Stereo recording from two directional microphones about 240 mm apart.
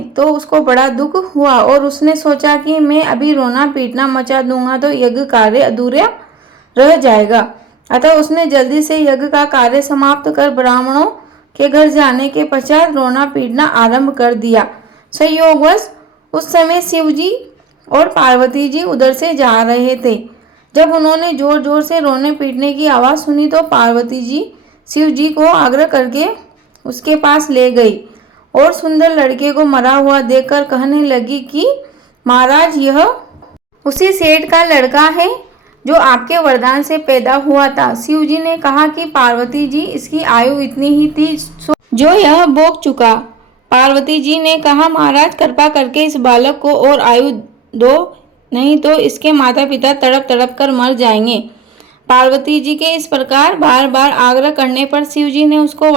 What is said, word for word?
तो उसको बड़ा दुख हुआ और उसने सोचा कि मैं अभी रोना पीटना मचा दूंगा तो यज्ञ कार्य अधूरा रह जाएगा। अतः उसने जल्दी से यज्ञ का कार्य समाप्त कर ब्राह्मणों के घर जाने के पश्चात रोना पीटना आरंभ कर दिया। संयोगवश उस समय शिव जी और पार्वती जी उधर से जा रहे थे। जब उन्होंने जोर जोर से रोने पीटने की आवाज़ सुनी तो पार्वती जी शिव जी को आग्रह करके उसके पास ले गई और सुंदर लड़के को मरा हुआ देखकर कहने लगी कि महाराज, यह उसी सेठ का लड़का है जो आपके वरदान से पैदा हुआ था। शिव जी ने कहा कि पार्वती जी, इसकी आयु इतनी ही थी जो यह भोग चुका। पार्वती जी ने कहा, महाराज कृपा करके इस बालक को और आयु दो, नहीं तो इसके माता पिता तड़प तड़प कर मर जाएंगे। पार्वती जी के इस प्रकार बार बार आग्रह करने पर शिव जी ने उसको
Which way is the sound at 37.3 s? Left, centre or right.
Centre.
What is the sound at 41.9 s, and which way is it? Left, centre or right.
A woman's voice, right.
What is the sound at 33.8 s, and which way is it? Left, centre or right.
A woman's voice, centre.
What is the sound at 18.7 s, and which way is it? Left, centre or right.
Speech, right.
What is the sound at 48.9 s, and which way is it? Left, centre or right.
A woman's voice, right.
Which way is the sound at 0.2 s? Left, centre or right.
Centre.